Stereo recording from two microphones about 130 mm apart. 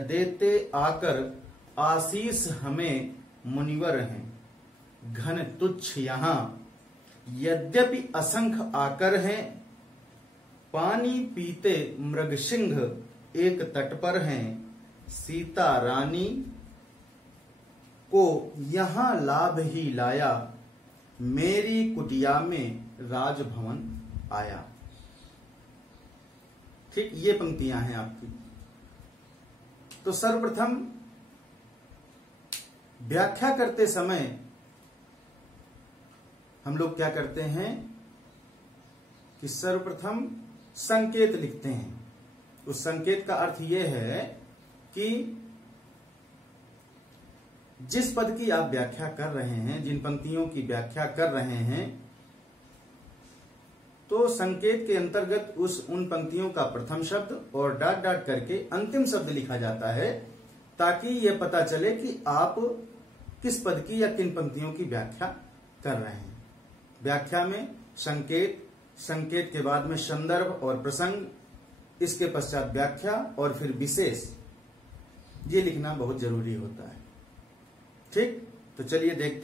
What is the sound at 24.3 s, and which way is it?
Speech, 25° left (ahead or behind).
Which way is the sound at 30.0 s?
25° left (ahead or behind).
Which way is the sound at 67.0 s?
25° left (ahead or behind).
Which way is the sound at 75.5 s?
25° left (ahead or behind).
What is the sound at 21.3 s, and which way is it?
Speech, 25° left (ahead or behind).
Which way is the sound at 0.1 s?
10° left (ahead or behind).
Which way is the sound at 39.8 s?
25° left (ahead or behind).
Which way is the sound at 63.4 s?
20° left (ahead or behind).